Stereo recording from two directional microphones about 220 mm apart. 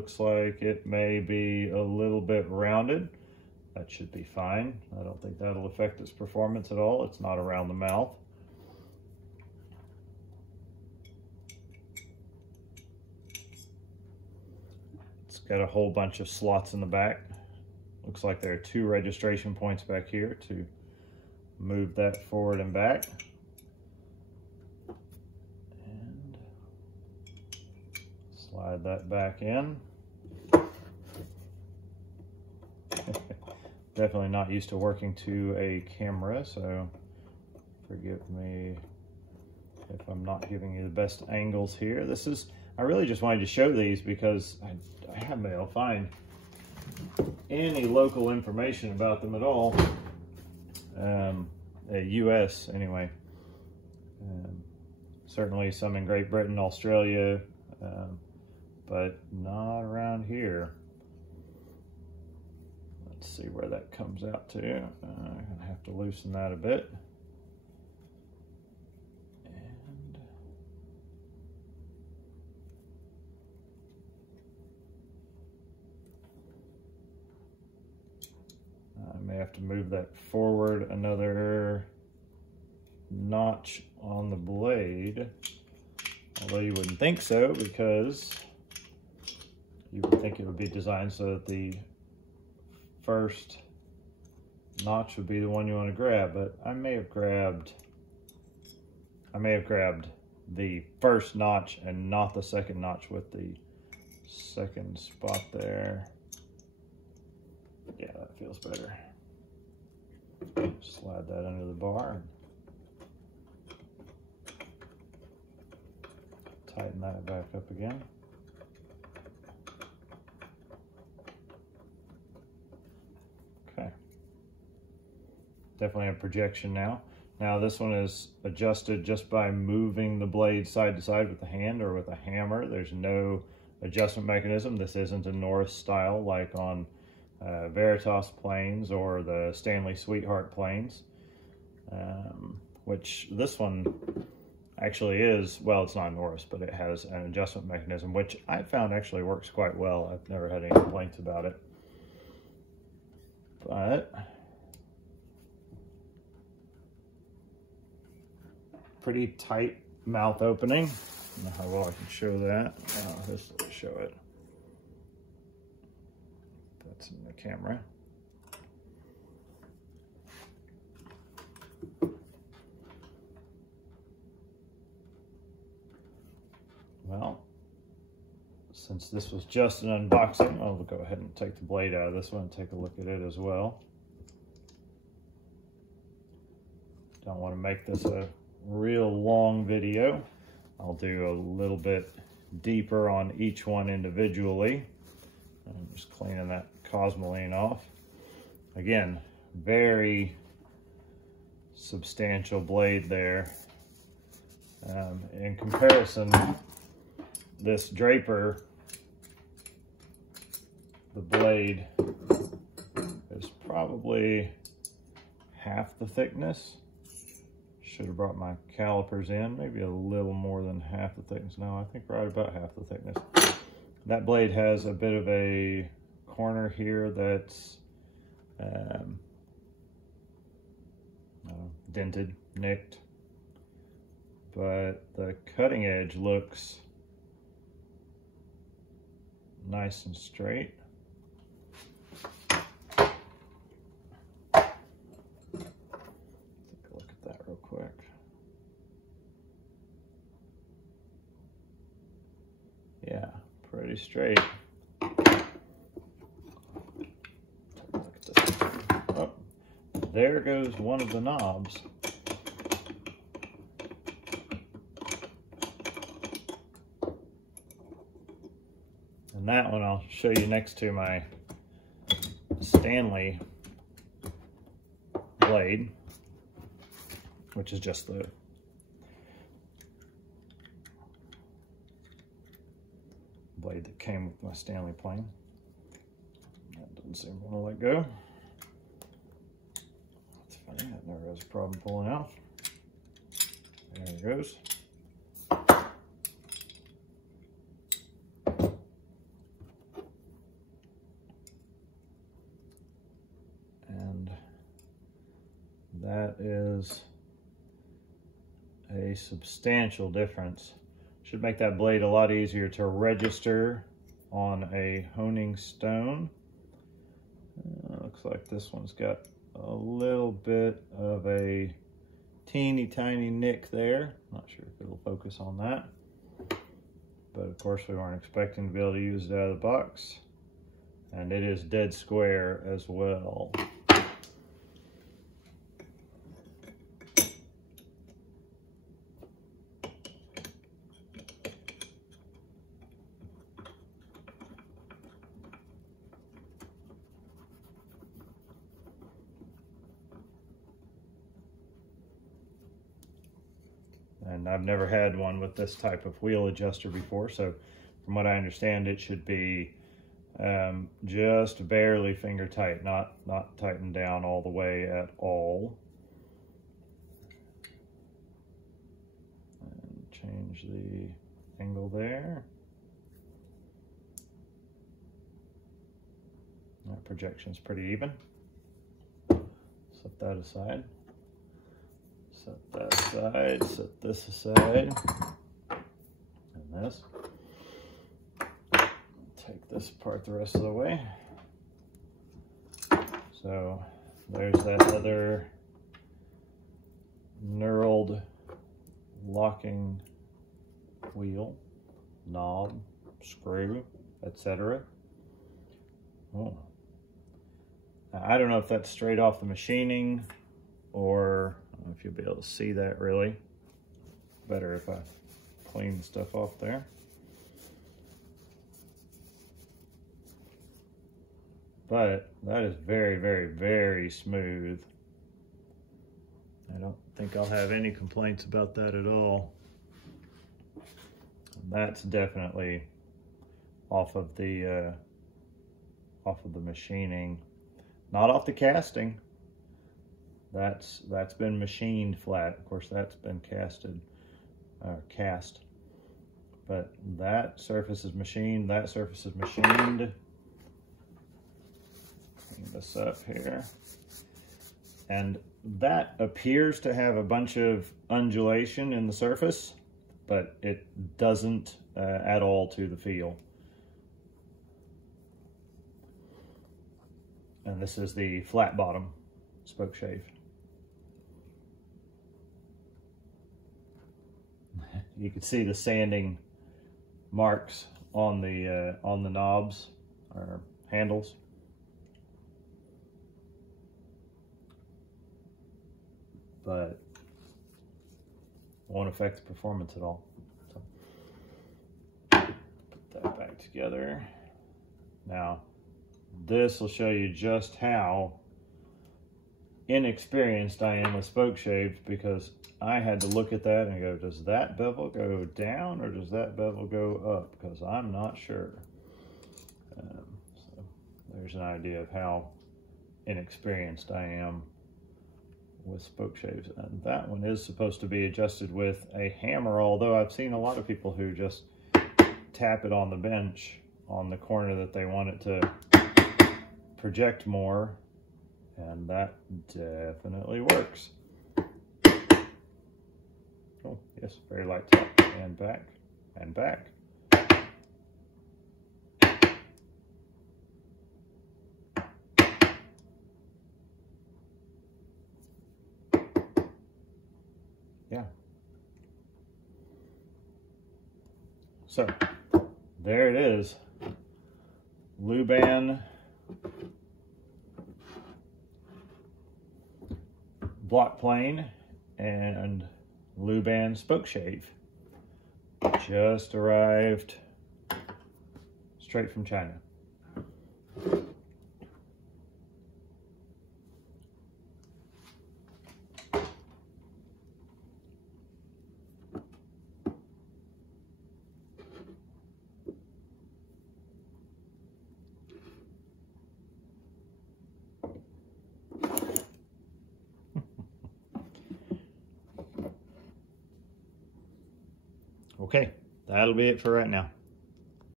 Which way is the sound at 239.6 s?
30° right (ahead or behind).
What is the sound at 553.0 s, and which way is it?
Chopping, 30° right (ahead or behind).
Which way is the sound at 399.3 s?
30° right (ahead or behind).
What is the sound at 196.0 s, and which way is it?
Speech, 30° right (ahead or behind).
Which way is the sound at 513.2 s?
25° right (ahead or behind).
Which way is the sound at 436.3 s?
30° right (ahead or behind).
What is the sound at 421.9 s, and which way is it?
Speech, 30° right (ahead or behind).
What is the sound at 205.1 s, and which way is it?
Speech, 30° right (ahead or behind).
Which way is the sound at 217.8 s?
25° right (ahead or behind).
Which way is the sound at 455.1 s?
30° right (ahead or behind).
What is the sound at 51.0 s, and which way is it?
Speech, 25° right (ahead or behind).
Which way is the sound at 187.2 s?
25° right (ahead or behind).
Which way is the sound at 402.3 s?
30° right (ahead or behind).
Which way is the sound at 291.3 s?
30° right (ahead or behind).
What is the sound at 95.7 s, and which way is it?
Speech, 25° right (ahead or behind).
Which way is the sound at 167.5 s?
40° right (ahead or behind).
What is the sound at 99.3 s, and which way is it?
Speech, 30° right (ahead or behind).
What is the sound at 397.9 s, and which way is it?
Speech, 30° right (ahead or behind).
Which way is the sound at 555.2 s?
30° right (ahead or behind).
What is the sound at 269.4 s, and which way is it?
Speech, 30° right (ahead or behind).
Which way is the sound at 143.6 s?
30° right (ahead or behind).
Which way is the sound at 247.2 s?
25° right (ahead or behind).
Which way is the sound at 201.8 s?
30° right (ahead or behind).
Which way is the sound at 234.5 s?
30° right (ahead or behind).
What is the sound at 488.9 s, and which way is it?
Speech, 25° right (ahead or behind).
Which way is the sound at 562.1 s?
30° right (ahead or behind).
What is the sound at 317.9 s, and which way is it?
Speech, 25° right (ahead or behind).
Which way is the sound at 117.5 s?
30° right (ahead or behind).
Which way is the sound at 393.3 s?
30° right (ahead or behind).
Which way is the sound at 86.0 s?
10° right (ahead or behind).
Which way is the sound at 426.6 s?
35° right (ahead or behind).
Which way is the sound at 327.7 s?
25° right (ahead or behind).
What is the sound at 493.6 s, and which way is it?
Speech, 30° right (ahead or behind).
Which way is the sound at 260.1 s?
30° right (ahead or behind).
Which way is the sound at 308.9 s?
30° right (ahead or behind).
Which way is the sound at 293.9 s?
25° right (ahead or behind).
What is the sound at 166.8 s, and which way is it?
Speech, 40° right (ahead or behind).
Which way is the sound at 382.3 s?
25° right (ahead or behind).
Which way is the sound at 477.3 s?
25° right (ahead or behind).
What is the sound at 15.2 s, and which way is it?
Speech, 30° right (ahead or behind).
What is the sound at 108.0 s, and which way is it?
Speech, 25° right (ahead or behind).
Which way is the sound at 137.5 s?
25° right (ahead or behind).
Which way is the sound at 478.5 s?
25° right (ahead or behind).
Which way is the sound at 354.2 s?
30° right (ahead or behind).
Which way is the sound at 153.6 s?
25° right (ahead or behind).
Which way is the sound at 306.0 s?
30° right (ahead or behind).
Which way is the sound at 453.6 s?
15° right (ahead or behind).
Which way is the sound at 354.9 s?
35° right (ahead or behind).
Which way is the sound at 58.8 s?
25° right (ahead or behind).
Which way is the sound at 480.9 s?
30° right (ahead or behind).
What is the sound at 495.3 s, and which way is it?
Speech, 30° right (ahead or behind).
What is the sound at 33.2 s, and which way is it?
Speech, 25° right (ahead or behind).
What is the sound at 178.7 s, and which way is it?
Speech, 25° right (ahead or behind).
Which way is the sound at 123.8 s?
30° right (ahead or behind).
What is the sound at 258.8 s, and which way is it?
Chopping, centre (ahead or behind).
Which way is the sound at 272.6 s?
30° right (ahead or behind).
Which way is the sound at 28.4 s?
25° right (ahead or behind).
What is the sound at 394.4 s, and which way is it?
Speech, 30° right (ahead or behind).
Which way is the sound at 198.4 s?
30° right (ahead or behind).